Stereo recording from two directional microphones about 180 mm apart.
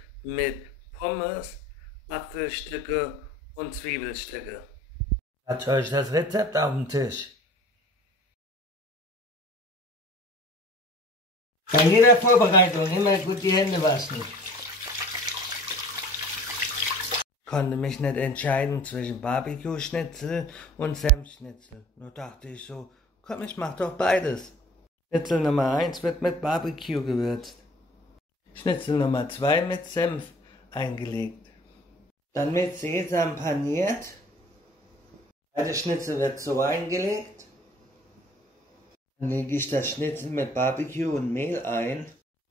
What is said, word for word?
mit Pommes, Apfelstücke und Zwiebelstücke. Hat euch das Rezept auf dem Tisch? Bei jeder Vorbereitung immer gut die Hände waschen. Konnte mich nicht entscheiden zwischen Barbecue-Schnitzel und Senfschnitzel. Nur dachte ich so, komm, ich mach doch beides. Schnitzel Nummer eins wird mit Barbecue gewürzt. Schnitzel Nummer zwei mit Senf eingelegt. Dann mit Sesam paniert. Der Schnitzel wird so eingelegt. Dann lege ich das Schnitzel mit Barbecue und Mehl ein.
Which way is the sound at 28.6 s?
25° left (ahead or behind).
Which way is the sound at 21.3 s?
5° left (ahead or behind).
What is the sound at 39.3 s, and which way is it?
Speech, 10° left (ahead or behind).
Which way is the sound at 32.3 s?
15° left (ahead or behind).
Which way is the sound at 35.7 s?
15° right (ahead or behind).